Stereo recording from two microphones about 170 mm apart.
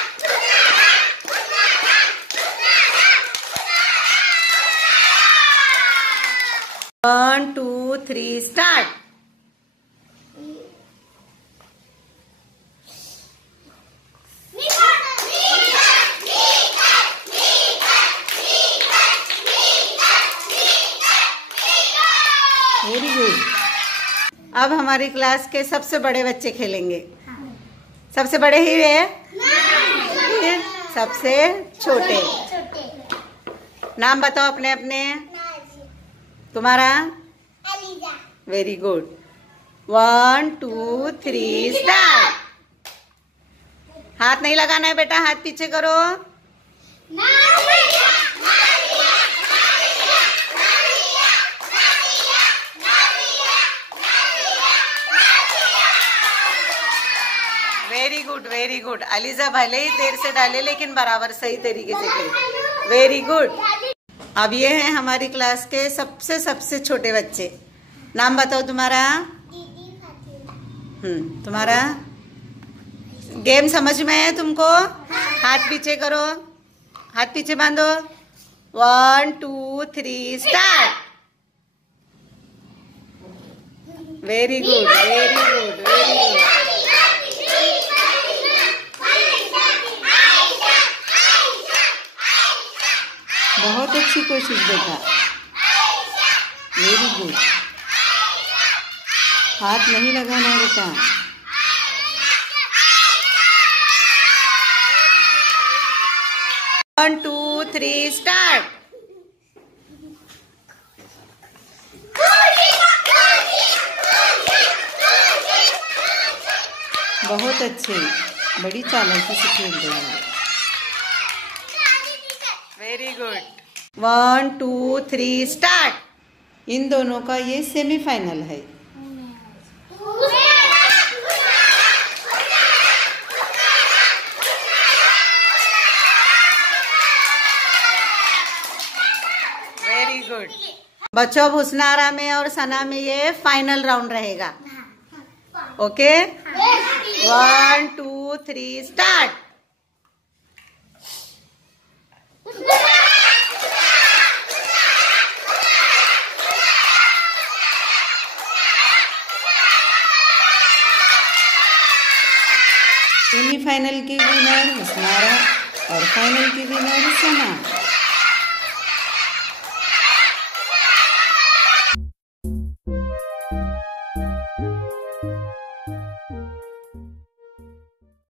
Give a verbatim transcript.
One, two, three, start. Very good. अब हमारी class के सबसे बड़े बच्चे खेलेंगे। सबसे बड़े ही वे फिर सबसे छोटे। नाम बताओ अपने अपने। तुम्हारा? Very good. One two three start. हाथ नहीं लगाना है बेटा, हाथ पीछे करो। Very good very good. ELISA भले ही देर से डाले लेकिन बराबर सही तरीके से खेले। Very good. अब ये है हमारी क्लास के सबसे सबसे छोटे बच्चे। नाम बताओ तुम्हारा। हम्म तुम्हारा? गेम समझ में है तुमको? हाथ पीछे करो, हाथ पीछे बांधो। One two three start. Very good very good very good. बहुत अच्छी कोशिश बेटा। Very good. हाथ नहीं लगाना बेटा। One two three start. बहुत अच्छे, बड़ी चालाकी से खेल रहे हैं। Very good. One two three start. इन दोनों का ये सेमीफाइनल है। वेरी गुड बच्चों। अब हुस्नारा में और सना में ये फाइनल राउंड रहेगा। Okay. One two three start. Semifinal की विनर हुस्नारा और फाइनल की विनर सना।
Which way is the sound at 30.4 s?
5° left (ahead or behind).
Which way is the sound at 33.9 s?
5° left (ahead or behind).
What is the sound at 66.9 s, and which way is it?
A child's voice, 10° left (ahead or behind).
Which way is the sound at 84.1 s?
5° left (ahead or behind).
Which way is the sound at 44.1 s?
5° left (ahead or behind).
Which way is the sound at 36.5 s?
5° left (ahead or behind).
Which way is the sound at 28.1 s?
5° left (ahead or behind).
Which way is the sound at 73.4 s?
5° left (ahead or behind).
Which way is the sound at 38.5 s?
5° left (ahead or behind).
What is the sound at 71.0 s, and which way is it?
A child's voice, 10° left (ahead or behind).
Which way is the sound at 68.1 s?
5° left (ahead or behind).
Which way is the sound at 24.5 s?
5° left (ahead or behind).